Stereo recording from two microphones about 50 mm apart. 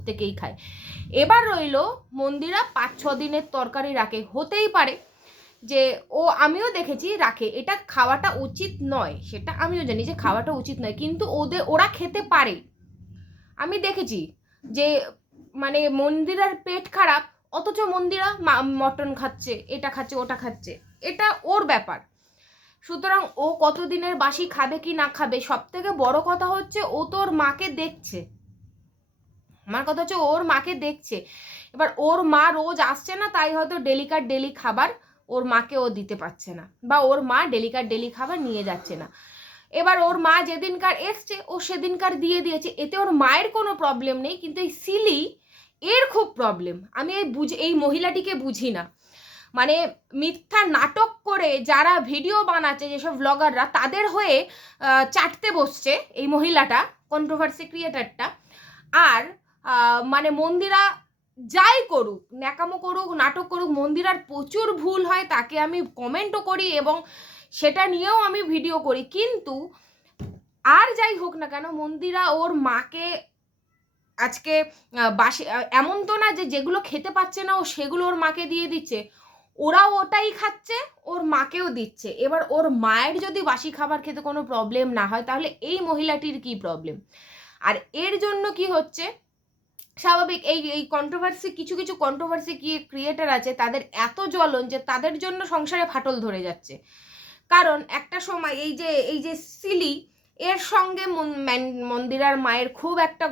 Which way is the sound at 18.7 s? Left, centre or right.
Right.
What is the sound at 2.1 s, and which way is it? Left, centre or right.
A woman's voice, centre.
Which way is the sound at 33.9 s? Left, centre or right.
Right.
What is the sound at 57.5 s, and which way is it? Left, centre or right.
Speech, centre.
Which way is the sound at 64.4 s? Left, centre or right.
Centre.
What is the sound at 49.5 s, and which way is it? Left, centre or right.
Speech, right.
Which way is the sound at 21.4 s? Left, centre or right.
Centre.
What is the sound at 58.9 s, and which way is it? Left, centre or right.
Speech, right.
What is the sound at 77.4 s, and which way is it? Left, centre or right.
Speech, centre.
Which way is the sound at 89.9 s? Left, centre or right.
Right.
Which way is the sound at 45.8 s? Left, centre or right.
Right.